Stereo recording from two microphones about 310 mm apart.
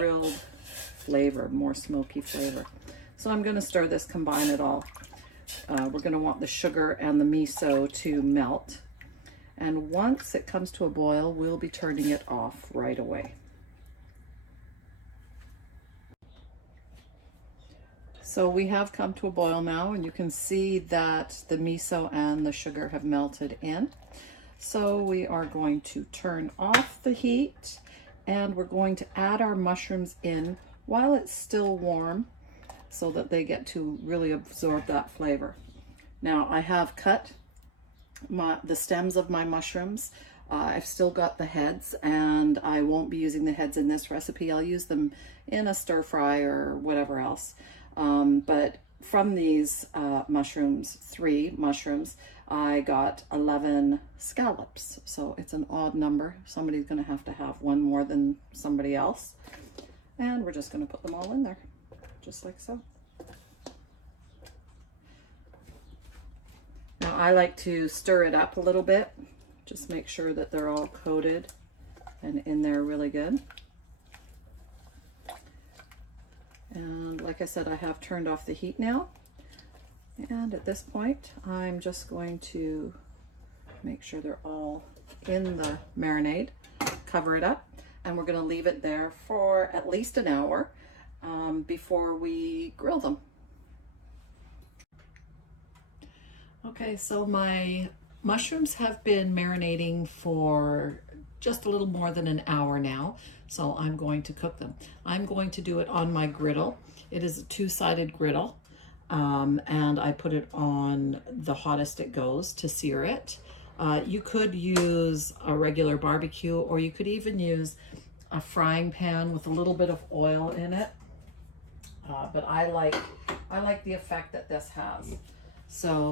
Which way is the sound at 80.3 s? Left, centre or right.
Right.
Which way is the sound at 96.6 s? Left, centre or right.
Left.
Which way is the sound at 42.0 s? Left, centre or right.
Right.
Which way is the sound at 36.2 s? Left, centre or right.
Right.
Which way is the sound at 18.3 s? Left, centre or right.
Right.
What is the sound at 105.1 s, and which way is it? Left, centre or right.
Speech, left.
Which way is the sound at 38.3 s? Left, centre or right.
Right.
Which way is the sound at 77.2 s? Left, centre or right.
Right.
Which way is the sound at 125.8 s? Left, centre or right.
Left.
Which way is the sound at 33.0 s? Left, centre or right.
Right.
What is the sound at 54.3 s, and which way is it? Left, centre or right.
Speech, right.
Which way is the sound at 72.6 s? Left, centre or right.
Right.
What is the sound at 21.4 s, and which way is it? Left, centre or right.
Speech, right.